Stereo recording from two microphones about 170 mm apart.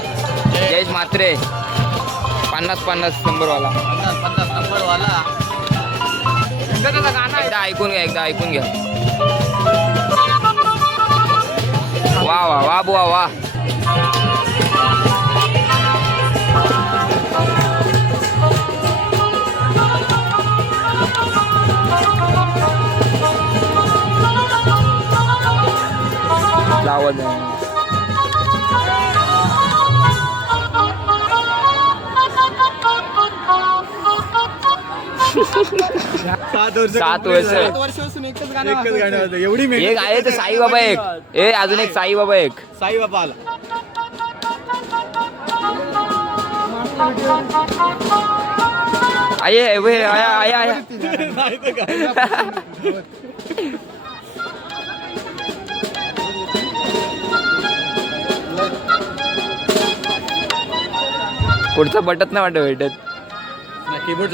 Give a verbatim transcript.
जयेश म्हात्रे पन्नास पन्नास नंबरवाला पन्नास पन्नास नंबरवाला एकदा ऐकून घ्या एकदा ऐकून घ्या. वा वा वा बुवा वा. लावत सात वर्ष सात वर्षापासून एकच गाणं एकच गाणं होतं. एवढी एक आहे तर साईबाबा एक ए अजून एक साईबाबा एक साईबाबा आला. आये आया आया आया पुढचं बटत नाही वाटत भेटत कीबोर्ड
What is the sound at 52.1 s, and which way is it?
Speech, 5° left (ahead or behind).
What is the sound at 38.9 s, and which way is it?
A man's voice, 90° right.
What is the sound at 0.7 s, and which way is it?
Music, 15° left (ahead or behind).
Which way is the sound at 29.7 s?
30° right (ahead or behind).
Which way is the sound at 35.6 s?
20° left (ahead or behind).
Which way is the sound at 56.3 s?
Centre (ahead or behind).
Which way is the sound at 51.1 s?
45° right (ahead or behind).